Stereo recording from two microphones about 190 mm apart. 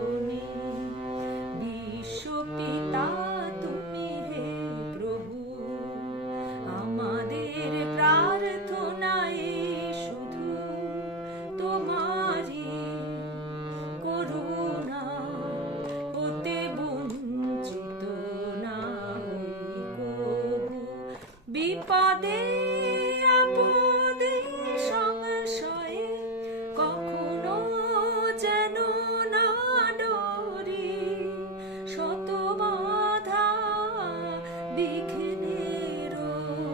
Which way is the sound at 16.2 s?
65° right (ahead or behind).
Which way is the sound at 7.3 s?
65° right (ahead or behind).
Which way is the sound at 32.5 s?
65° right (ahead or behind).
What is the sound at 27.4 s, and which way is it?
Music, 65° right (ahead or behind).